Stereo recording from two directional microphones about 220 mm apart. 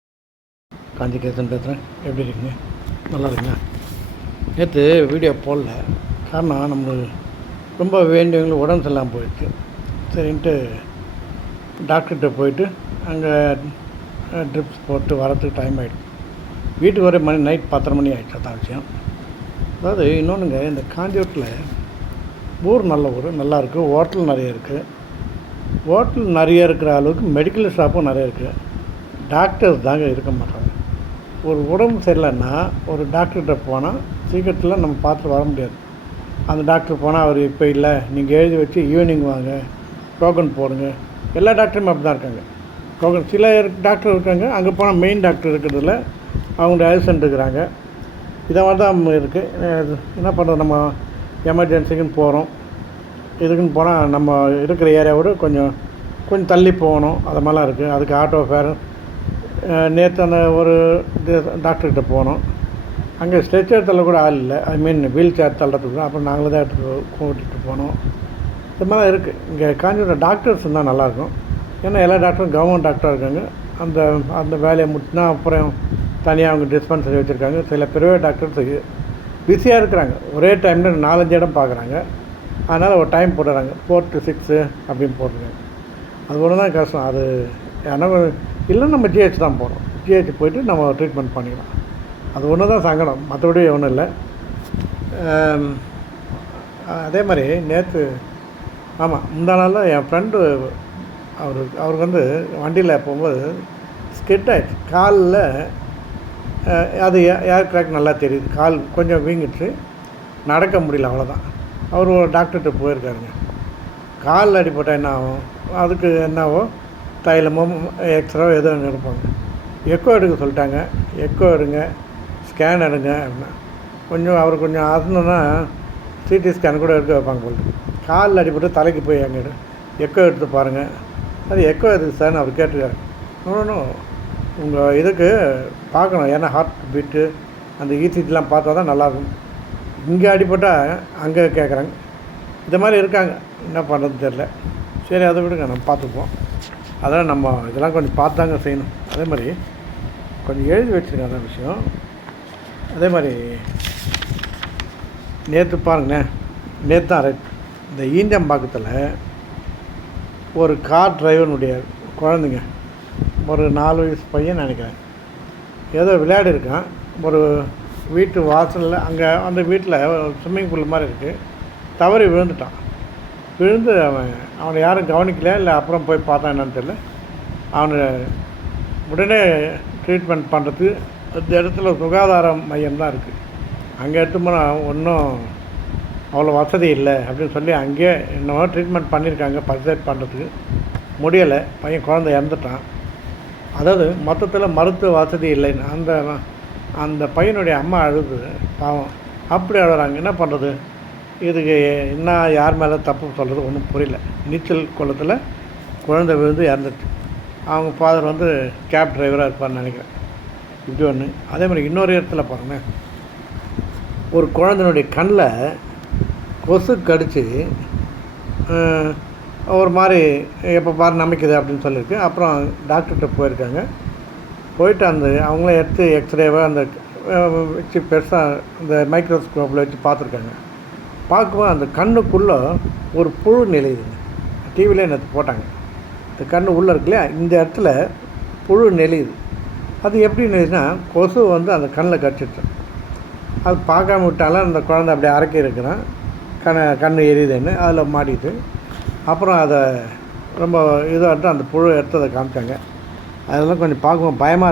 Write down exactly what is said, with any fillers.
காஞ்சிகேசன் பேசுகிறேன். எப்படி இருக்குங்க? நல்லா இருக்குங்க. நேற்று வீடியோ போடல, காரணம் நம்ம ரொம்ப வேண்டியவங்களுக்கு உடம்பு சரியில்லாமல் போயிடுச்சு. சரின்ட்டு டாக்டர்கிட்ட போயிட்டு அங்கே ட்ரிப்ஸ் போட்டு வரத்துக்கு டைம் ஆகிடுச்சு. வீட்டுக்கு வர மணி நைட் பத்தரை மணி ஆகிடுச்சு. அதான் விஷயம். அதாவது இன்னொன்றுங்க, இந்த காஞ்சிபுரத்தில் ஊர் நல்ல ஊர், நல்லாயிருக்கு. ஹோட்டல் நிறைய இருக்குது. ஹோட்டல் நிறைய இருக்கிற அளவுக்கு மெடிக்கல் ஷாப்பும் நிறைய இருக்குது. டாக்டர்ஸ் தாங்க இருக்க மாட்டாங்க. ஒரு உடம்பு சரியில்லைன்னா ஒரு டாக்டர்கிட்ட போனால் சீக்கிரத்தில் நம்ம பார்த்துட்டு வர முடியாது. அந்த டாக்டர் போனால் அவர் இப்போ இல்லை, நீங்கள் எழுதி வச்சு ஈவினிங் வாங்க, டோக்கன் போடுங்க. எல்லா டாக்டருமே அப்படி தான் இருக்காங்க. டோக்கன் சில டாக்டர் இருக்காங்க, அங்கே போனால் மெயின் டாக்டர் இருக்கிறதுல அவங்க அசிஸ்டன்ட் இருக்கிறாங்க. இதை மாதிரி தான் இருக்குது. என்ன பண்ணுறது, நம்ம எமர்ஜென்சிக்குன்னு போகிறோம், இதுக்குன்னு போனால் நம்ம இருக்கிற ஏரியாவோட கொஞ்சம் கொஞ்சம் தள்ளி போகணும். அது மாதிரிலாம் இருக்குது. அதுக்கு ஆட்டோ ஃபேர். நேற்று அந்த ஒரு டாக்டர்கிட்ட போனோம், அங்கே ஸ்ட்ரெச்சர் தள்ள கூட ஆள் இல்லை. ஐ மீன் வீல் சேர் தள்ளுறதுக்கு தான். அப்புறம் நாங்களே தான் எடுத்து கூட்டிகிட்டு போனோம். இது மாதிரி தான் இருக்குது. இங்கே காஞ்சிபுரம் டாக்டர்ஸ் தான் நல்லாயிருக்கும். ஏன்னா எல்லா டாக்டரும் கவர்மெண்ட் டாக்டராக இருக்காங்க. அந்த அந்த வேலையை முடிச்சுனா அப்புறம் தனியாக அவங்க டிஸ்பென்சரி வச்சுருக்காங்க. சில ப்ரைவேட் டாக்டர்ஸ் பிஸியாக இருக்கிறாங்க. ஒரே டைமில் நாலஞ்சு இடம் பார்க்குறாங்க. அதனால் ஒரு டைம் போட்டுறாங்க, ஃபோர் டு சிக்ஸு அப்படின்னு போட்டுருக்காங்க. அது ஒன்று தான் கஷ்டம். அது ஏன்னா இல்லை, நம்ம ஜிஹெச் தான் போகிறோம். ஜிஹெச் போய்ட்டு நம்ம ட்ரீட்மெண்ட் பண்ணிக்கலாம். அது ஒன்று தான் சங்கடம், மற்றபடி ஒன்றும் இல்லை. அதே மாதிரி நேற்று ஆமாம் முந்தா நாளில் என் ஃப்ரெண்டு அவர் அவருக்கு வந்து வண்டியில் போகும்போது ஸ்கிட் ஆகிடுச்சு காலில். அது ஏர் கிராக் நல்லா தெரியுது. கால் கொஞ்சம் வீங்கிடுச்சு, நடக்க முடியல, அவ்வளோதான். அவர் ஒரு டாக்டர்கிட்ட போயிருக்காருங்க. காலில் அடிப்பட்டால் என்ன ஆகும், அதுக்கு என்னவோ தைலமோ எக்ஸ்ரோ ஏதோ ஒன்று எடுப்பாங்க. எக்கோ எடுக்க சொல்லிட்டாங்க. எக்கோ எடுங்க, ஸ்கேன் எடுங்க அப்படின்னா கொஞ்சம் அவர் கொஞ்சம் ஆசனம்னா சிடி ஸ்கேன் கூட எடுக்க வைப்பாங்க போட்டு. காலில் அடிப்பட்டு தலைக்கு போய் அங்கே எடு எக்கோ எடுத்து பாருங்கள். அது எக்கோ எதுக்கு சார்னு அவர் கேட்டுருக்காரு. இன்னொன்று உங்கள் இதுக்கு பார்க்கணும், ஏன்னா ஹார்ட் பீட்டு அந்த ஈசிஜிலாம் பார்த்தா தான் நல்லாயிருக்கும். இங்கே அடிப்பட்டால் அங்கே கேட்குறாங்க. இந்த மாதிரி இருக்காங்க. என்ன பண்ணுறதுன்னு தெரில. சரி, அதை விடுங்க, நம்ம பார்த்துப்போம். அதெல்லாம் நம்ம இதெல்லாம் கொஞ்சம் பார்த்தாங்க செய்யணும். அதே மாதிரி கொஞ்சம் எழுதி வச்சுருங்க, அதான் விஷயம். அதே மாதிரி நேற்று பாருங்கண்ணே, நேற்று தான் ரைட் இந்த ஈஞ்சம்பாக்கத்தில் ஒரு கார் டிரைவனுடைய குழந்தைங்க, ஒரு நாலு வயசு பையன் நினைக்கிறேன், ஏதோ விளையாடி இருக்கான். ஒரு வீட்டு வாசலில் அங்கே அந்த வீட்டில் ஸ்விம்மிங் பூல் மாதிரி இருக்குது. தவறி விழுந்துட்டான். விழுந்து அவன் அவனை யாரும் கவனிக்கலையா இல்லை அப்புறம் போய் பார்த்தான் என்னன்னு தெரியல. அவனை உடனே ட்ரீட்மெண்ட் பண்ணுறதுக்கு அந்த இடத்துல சுகாதார மையம் தான் இருக்குது. அங்கே எடுத்து போனால் ஒன்றும் அவ்வளோ வசதி இல்லை அப்படின்னு சொல்லி அங்கேயே என்னவோ ட்ரீட்மெண்ட் பண்ணியிருக்காங்க. பர்சேட் பண்ணுறதுக்கு முடியலை. பையன் குழந்தை இறந்துட்டான். அதாவது மொத்தத்தில் மருத்துவ வசதி இல்லைன்னு அந்த அந்த பையனுடைய அம்மா அழுது பாவம் அப்படி அழுகிறாங்க. என்ன பண்ணுறது, இதுக்கு என்ன யார் மேலே தப்பு சொல்கிறது ஒன்றும் புரியல. நீச்சல் குளத்தில் குழந்தை விழுந்து இறந்துட்டு அவங்க ஃபாதர் வந்து கேப் டிரைவராக இருப்பார்னு நினைக்கிறேன். இப்படி ஒன்று. அதே மாதிரி இன்னொரு இடத்துல பாருங்கள், ஒரு குழந்தைனுடைய கண்ணில் கொசு கடித்து ஒரு மாதிரி எப்போ பாரு நமைக்குது அப்படின்னு சொல்லியிருக்கு. அப்புறம் டாக்டர்கிட்ட போயிருக்காங்க. போயிட்டு அந்த அவங்களே எடுத்து எக்ஸ்ரேவை அந்த வச்சு பெருசாக அந்த மைக்ரோஸ்கோப்பில் வச்சு பார்த்துருக்காங்க. பார்க்கும்போது அந்த கண்ணுக்குள்ளே ஒரு புழு நெளியுதுங்க. டிவிலே நேற்று போட்டாங்க. இந்த கண்ணு உள்ளே இருக்கு இல்லையா, இந்த இடத்துல புழு நெளியுது. அது எப்படி நெளிதுன்னா கொசு வந்து அந்த கண்ணில் கடிச்சிட்டு அது பார்க்காம விட்டாலும் அந்த குழந்தை அப்படியே அரைக்கி இருக்கிறான். கண் கண் எரியுதுன்னு அதில் மாட்டிட்டு அப்புறம் அதை ரொம்ப இதாக அந்த புழு எடுத்து அதை காமிச்சாங்க. அதெல்லாம் கொஞ்சம் பார்க்கும்போது பயமாக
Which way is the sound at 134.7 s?
5° left (ahead or behind).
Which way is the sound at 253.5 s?
Centre (ahead or behind).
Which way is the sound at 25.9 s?
5° left (ahead or behind).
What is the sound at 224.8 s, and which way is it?
Speech, 5° left (ahead or behind).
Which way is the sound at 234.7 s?
10° left (ahead or behind).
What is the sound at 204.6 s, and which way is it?
A man's voice, 5° left (ahead or behind).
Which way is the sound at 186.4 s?
5° left (ahead or behind).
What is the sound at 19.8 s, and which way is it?
A man's voice, 5° left (ahead or behind).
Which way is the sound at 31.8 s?
10° left (ahead or behind).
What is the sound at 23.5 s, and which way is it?
Speech, 5° left (ahead or behind).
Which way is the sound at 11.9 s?
5° left (ahead or behind).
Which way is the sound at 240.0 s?
10° left (ahead or behind).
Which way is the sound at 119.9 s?
Centre (ahead or behind).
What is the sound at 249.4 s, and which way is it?
Speech, 5° left (ahead or behind).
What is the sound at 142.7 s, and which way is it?
A man's voice, 5° left (ahead or behind).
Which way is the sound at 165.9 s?
5° left (ahead or behind).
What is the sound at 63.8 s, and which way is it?
Speech, 30° left (ahead or behind).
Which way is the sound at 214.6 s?
10° left (ahead or behind).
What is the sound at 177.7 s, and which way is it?
Speech, 5° left (ahead or behind).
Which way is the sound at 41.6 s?
5° left (ahead or behind).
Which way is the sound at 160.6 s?
5° left (ahead or behind).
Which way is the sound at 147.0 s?
5° right (ahead or behind).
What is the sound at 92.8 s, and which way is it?
Speech, 25° left (ahead or behind).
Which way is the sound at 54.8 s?
5° left (ahead or behind).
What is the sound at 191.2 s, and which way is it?
A man's voice, 5° left (ahead or behind).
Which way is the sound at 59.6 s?
5° left (ahead or behind).